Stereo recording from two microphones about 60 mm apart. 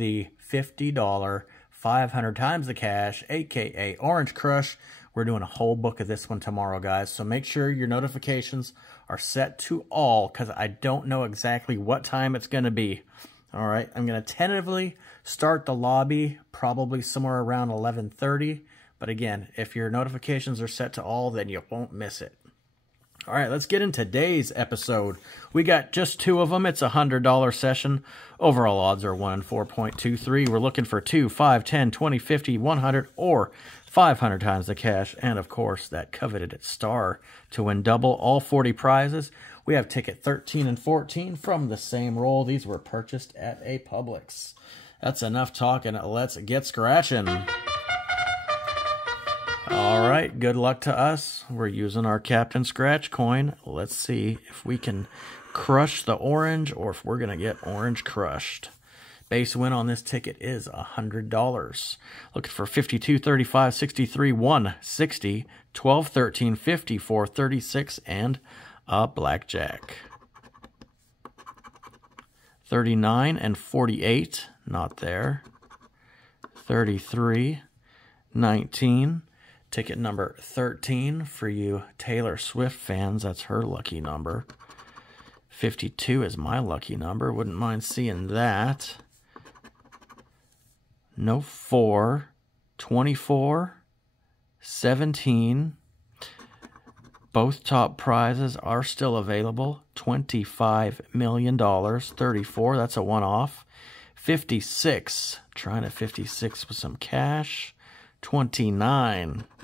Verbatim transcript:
the fifty dollar five hundred times the cash, aka Orange Crush. We're doing a whole book of this one tomorrow, guys. So make sure your notifications are set to all, because I don't know exactly what time it's going to be. All right, I'm going to tentatively start the lobby probably somewhere around eleven thirty. But again, if your notifications are set to all, then you won't miss it. All right, let's get into today's episode. We got just two of them. It's a one hundred dollar session. Overall odds are one in four point two three. We're looking for two, five, ten, twenty, fifty, one hundred, or five hundred times the cash. And, of course, that coveted star to win double all forty prizes. We have ticket thirteen and fourteen from the same roll. These were purchased at a Publix. That's enough talking. Let's get scratching. All right, good luck to us. We're using our Captain Scratch coin. Let's see if we can crush the orange or if we're going to get orange crushed. Base win on this ticket is one hundred dollars. Looking for fifty-two, thirty-five, sixty-three, one, sixty, twelve, thirteen, fifty-four, thirty-six, and a blackjack. thirty-nine and forty-eight, not there. thirty-three, nineteen. Ticket number thirteen for you Taylor Swift fans. That's her lucky number. fifty-two is my lucky number. Wouldn't mind seeing that. No four. twenty-four. seventeen. Both top prizes are still available. twenty-five million dollars. thirty-four. That's a one-off. fifty-six. Trying to fifty-six with some cash. twenty-nine.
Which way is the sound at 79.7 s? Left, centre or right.
Centre.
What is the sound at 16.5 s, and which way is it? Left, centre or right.
Speech, left.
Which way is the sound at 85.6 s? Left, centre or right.
Centre.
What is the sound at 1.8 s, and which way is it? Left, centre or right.
Speech, left.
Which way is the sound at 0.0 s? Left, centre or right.
Left.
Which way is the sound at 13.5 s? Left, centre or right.
Left.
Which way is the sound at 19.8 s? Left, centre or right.
Centre.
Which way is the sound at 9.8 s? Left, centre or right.
Left.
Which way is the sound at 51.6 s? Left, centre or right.
Centre.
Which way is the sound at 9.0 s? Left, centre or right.
Left.